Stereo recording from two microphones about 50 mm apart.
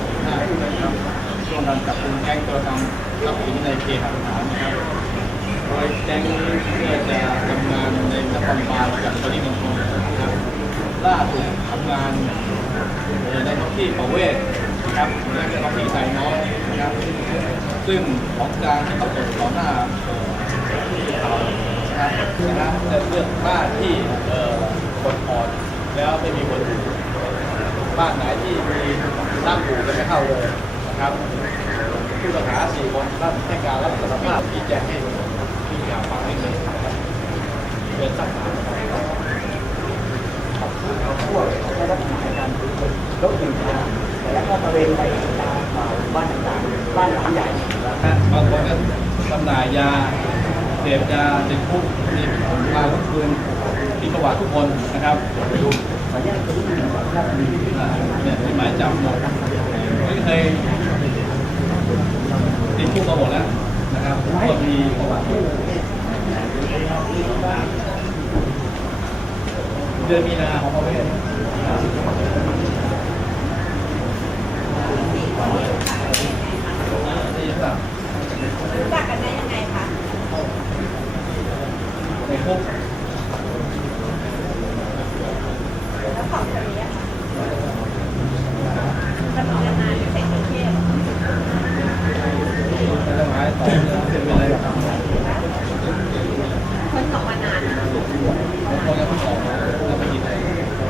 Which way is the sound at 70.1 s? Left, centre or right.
Centre.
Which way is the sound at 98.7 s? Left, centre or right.
Centre.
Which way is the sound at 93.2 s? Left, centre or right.
Centre.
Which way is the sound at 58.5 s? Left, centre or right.
Centre.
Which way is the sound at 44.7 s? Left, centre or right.
Centre.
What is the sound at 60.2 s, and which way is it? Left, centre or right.
Speech, centre.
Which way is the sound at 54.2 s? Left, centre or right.
Centre.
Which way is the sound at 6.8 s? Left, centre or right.
Centre.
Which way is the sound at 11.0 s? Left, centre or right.
Centre.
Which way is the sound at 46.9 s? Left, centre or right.
Centre.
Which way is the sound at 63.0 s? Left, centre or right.
Centre.